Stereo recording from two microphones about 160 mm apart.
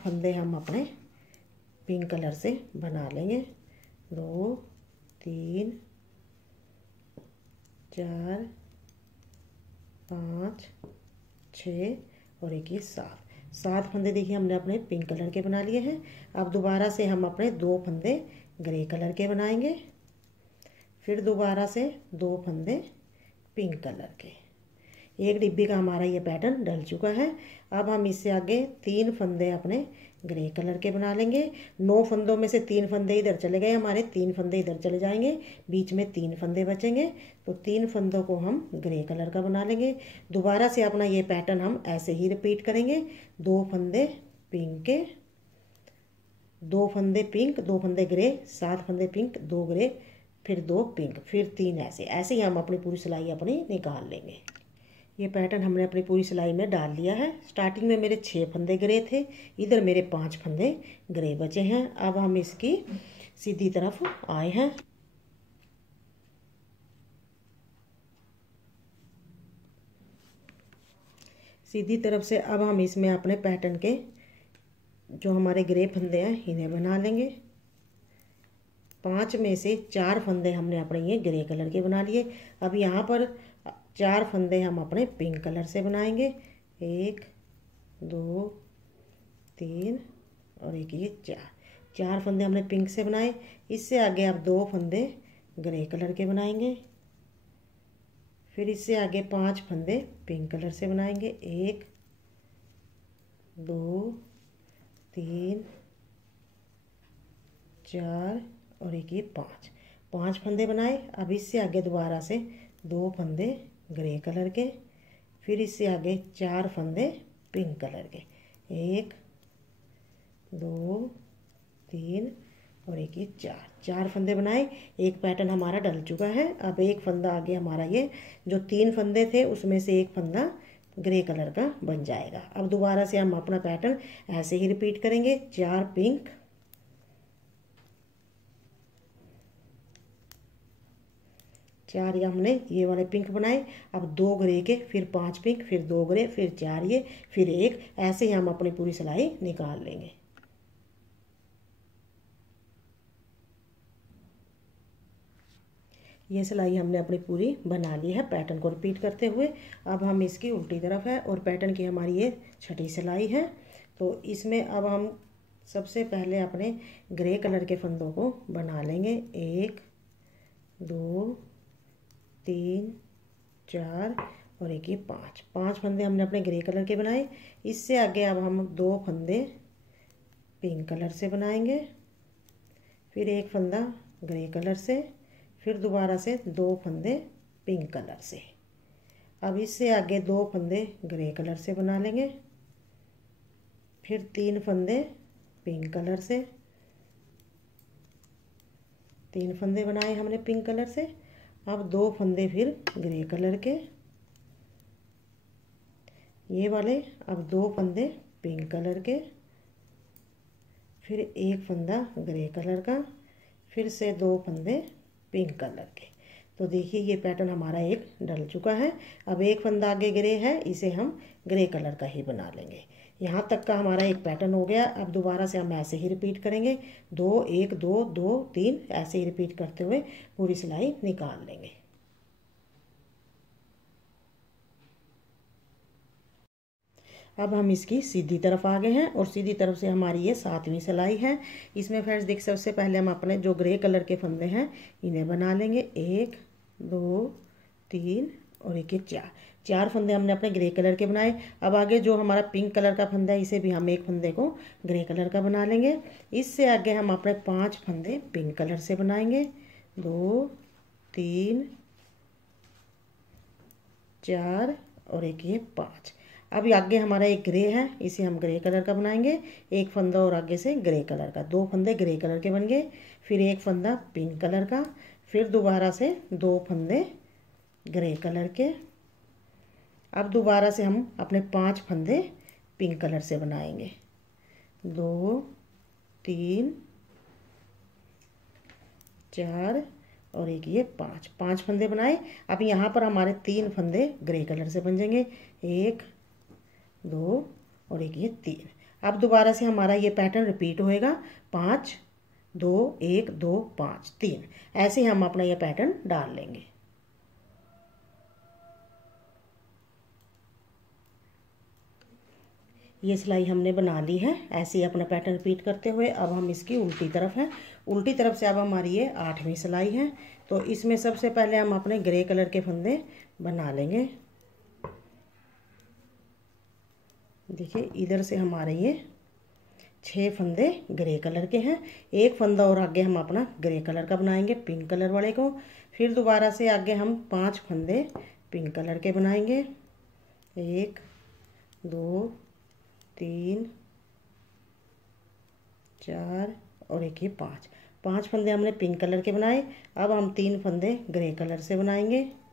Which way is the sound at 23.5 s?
50° left (ahead or behind).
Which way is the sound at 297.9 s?
50° left (ahead or behind).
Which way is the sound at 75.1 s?
45° left (ahead or behind).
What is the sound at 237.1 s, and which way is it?
Speech, 40° left (ahead or behind).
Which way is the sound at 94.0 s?
50° left (ahead or behind).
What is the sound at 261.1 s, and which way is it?
Speech, 50° left (ahead or behind).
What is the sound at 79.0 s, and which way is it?
A woman's voice, 50° left (ahead or behind).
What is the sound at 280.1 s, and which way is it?
Speech, 50° left (ahead or behind).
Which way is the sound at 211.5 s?
45° left (ahead or behind).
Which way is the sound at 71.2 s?
40° left (ahead or behind).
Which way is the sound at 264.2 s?
50° left (ahead or behind).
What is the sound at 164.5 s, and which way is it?
Speech, 50° left (ahead or behind).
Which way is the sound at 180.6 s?
50° left (ahead or behind).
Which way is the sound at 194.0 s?
45° left (ahead or behind).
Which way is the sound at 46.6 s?
40° left (ahead or behind).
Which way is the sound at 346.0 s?
45° left (ahead or behind).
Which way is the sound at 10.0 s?
50° left (ahead or behind).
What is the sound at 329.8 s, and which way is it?
Speech, 45° left (ahead or behind).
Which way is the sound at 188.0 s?
45° left (ahead or behind).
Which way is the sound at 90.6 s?
55° left (ahead or behind).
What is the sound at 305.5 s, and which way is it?
A woman's voice, 45° left (ahead or behind).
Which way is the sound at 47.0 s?
45° left (ahead or behind).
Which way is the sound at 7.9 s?
50° left (ahead or behind).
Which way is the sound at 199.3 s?
50° left (ahead or behind).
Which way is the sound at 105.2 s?
50° left (ahead or behind).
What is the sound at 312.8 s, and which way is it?
A woman's voice, 45° left (ahead or behind).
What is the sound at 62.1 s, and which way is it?
A woman's voice, 55° left (ahead or behind).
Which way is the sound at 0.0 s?
45° left (ahead or behind).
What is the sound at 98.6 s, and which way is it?
Speech, 50° left (ahead or behind).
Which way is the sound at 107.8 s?
50° left (ahead or behind).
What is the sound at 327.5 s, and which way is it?
A woman's voice, 50° left (ahead or behind).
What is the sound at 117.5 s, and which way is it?
Speech, 45° left (ahead or behind).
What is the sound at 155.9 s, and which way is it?
Speech, 45° left (ahead or behind).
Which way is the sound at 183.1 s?
50° left (ahead or behind).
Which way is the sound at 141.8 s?
50° left (ahead or behind).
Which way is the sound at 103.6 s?
50° left (ahead or behind).